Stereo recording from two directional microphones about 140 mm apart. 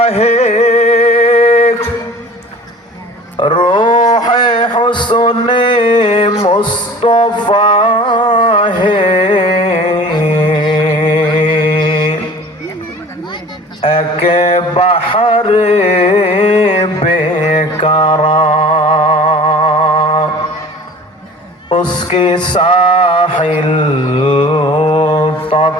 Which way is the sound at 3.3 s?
35° left (ahead or behind).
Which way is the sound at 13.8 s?
40° left (ahead or behind).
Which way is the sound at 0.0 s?
50° left (ahead or behind).